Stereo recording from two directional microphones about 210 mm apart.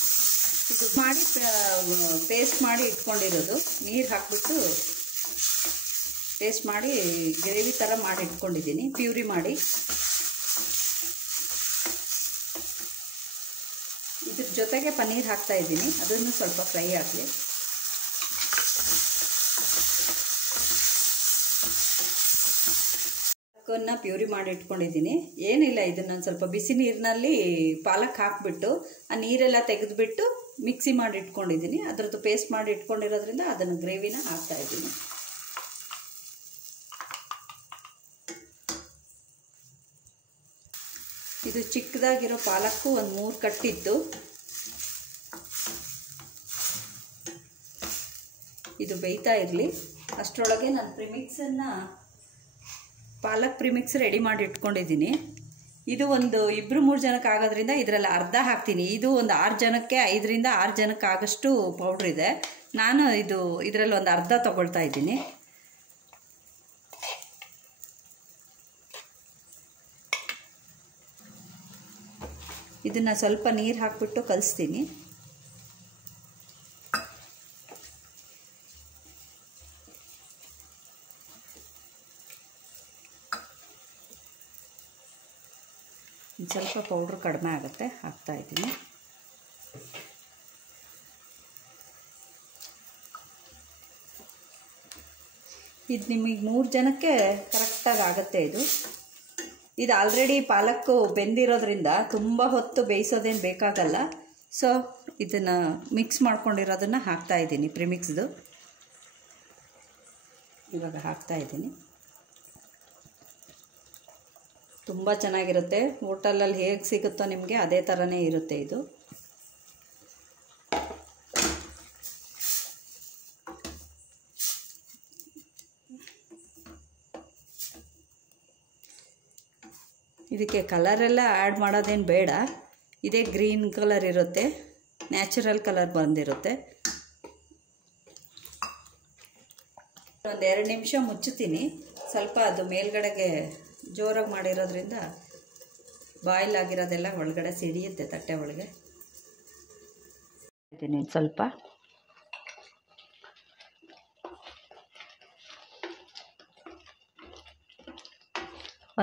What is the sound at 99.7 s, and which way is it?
Speech, 35° right (ahead or behind).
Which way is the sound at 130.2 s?
50° right (ahead or behind).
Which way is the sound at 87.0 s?
35° right (ahead or behind).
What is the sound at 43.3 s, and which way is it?
Speech, 45° right (ahead or behind).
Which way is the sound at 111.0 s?
45° right (ahead or behind).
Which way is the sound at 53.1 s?
55° right (ahead or behind).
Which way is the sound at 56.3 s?
35° right (ahead or behind).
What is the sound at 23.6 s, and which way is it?
Speech, 45° right (ahead or behind).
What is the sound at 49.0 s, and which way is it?
A woman's voice, 50° right (ahead or behind).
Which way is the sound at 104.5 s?
45° right (ahead or behind).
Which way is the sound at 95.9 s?
35° right (ahead or behind).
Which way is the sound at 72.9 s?
35° right (ahead or behind).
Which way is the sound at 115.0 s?
45° right (ahead or behind).